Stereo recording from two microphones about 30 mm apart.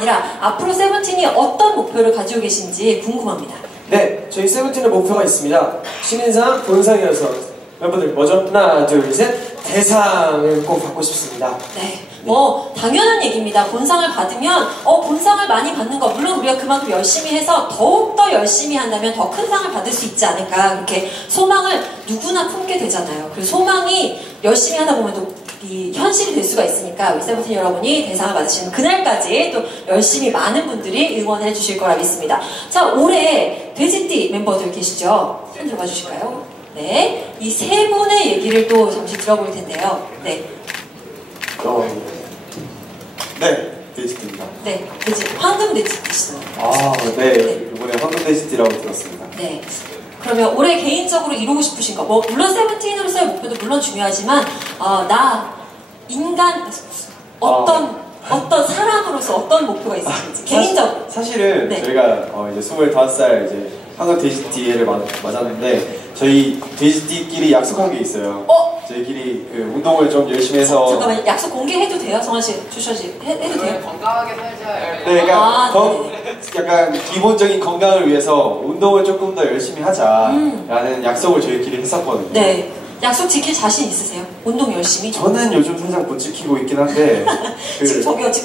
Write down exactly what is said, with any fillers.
아니라 앞으로 세븐틴이 어떤 목표를 가지고 계신지 궁금합니다. 네, 저희 세븐틴의 목표가 있습니다. 신인상, 본상이어서 멤버들 뭐죠? 하나, 둘, 셋! 대상을 꼭 받고 싶습니다. 네, 뭐 당연한 얘기입니다. 본상을 받으면 어 본상을 많이 받는 거, 물론 우리가 그만큼 열심히 해서 더욱더 열심히 한다면 더 큰 상을 받을 수 있지 않을까, 그렇게 소망을 누구나 품게 되잖아요. 그 소망이 열심히 하다 보면 또 이 현실이 될 수가 있으니까 우리 세븐틴 여러분이 대상을 받으시는 그날까지 또 열심히 많은 분들이 응원해 주실 거라 믿습니다. 자, 올해 돼지띠 멤버들 계시죠? 손 들어봐 주실까요? 네, 이 세 분의 얘기를 또 잠시 들어볼 텐데요. 네. 어, 네, 돼지띠입니다. 네, 돼지, 황금 돼지띠시죠? 아, 네, 네. 이번에 황금 돼지띠라고 들었습니다. 네. 그러면 올해 개인적으로 이루고 싶으신 거, 뭐 물론 세븐틴으로서의 목표도 물론 중요하지만 어, 나 인간 어떤 어. 어떤 사람으로서 어떤 목표가 있으신지 아, 개인적으로. 사, 사실은 네. 저희가 어, 이제 스물다섯 살 이제 황금 돼지띠를 맞았는데 저희 돼지띠끼리 약속한 게 있어요. 어? 저희끼리 그 운동을 좀 열심히 해서. 잠깐만, 약속 공개해도 돼요? 성환 씨, 주셔 씨 해도 돼요? 건강하게 살자. 네, 그러니까 아, 건, 약간 기본적인 건강을 위해서 운동을 조금 더 열심히 하자라는 음. 약속을 저희끼리 했었거든요. 네. 약속 지킬 자신 있으세요? 운동 열심히? 저는 요즘 살짝 못 지키고 있긴 한데 그 지금 저기요.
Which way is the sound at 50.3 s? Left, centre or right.
Centre.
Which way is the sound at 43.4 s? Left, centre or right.
Centre.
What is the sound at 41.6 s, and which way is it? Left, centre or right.
A woman's voice, centre.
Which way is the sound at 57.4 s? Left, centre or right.
Centre.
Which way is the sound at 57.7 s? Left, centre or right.
Centre.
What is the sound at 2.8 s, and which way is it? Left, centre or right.
A woman's voice, centre.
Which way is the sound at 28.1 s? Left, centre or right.
Centre.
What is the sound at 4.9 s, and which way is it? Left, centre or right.
Speech, centre.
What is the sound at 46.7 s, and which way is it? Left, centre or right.
A woman's voice, centre.